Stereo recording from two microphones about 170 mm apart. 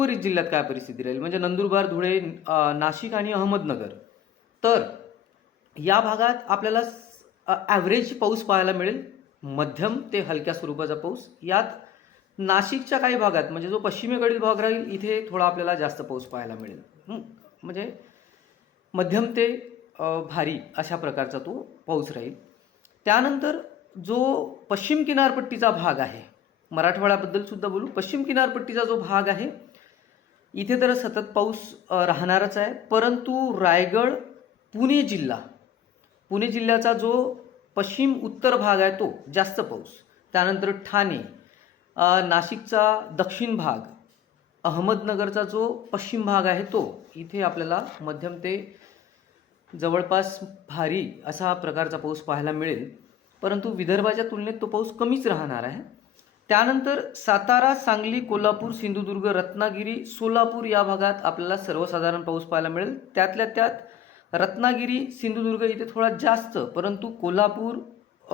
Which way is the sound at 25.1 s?
15° right (ahead or behind).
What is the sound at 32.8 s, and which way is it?
A man's voice, 15° right (ahead or behind).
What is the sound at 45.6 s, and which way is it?
Speech, 15° right (ahead or behind).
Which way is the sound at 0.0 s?
15° right (ahead or behind).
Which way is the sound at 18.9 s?
15° right (ahead or behind).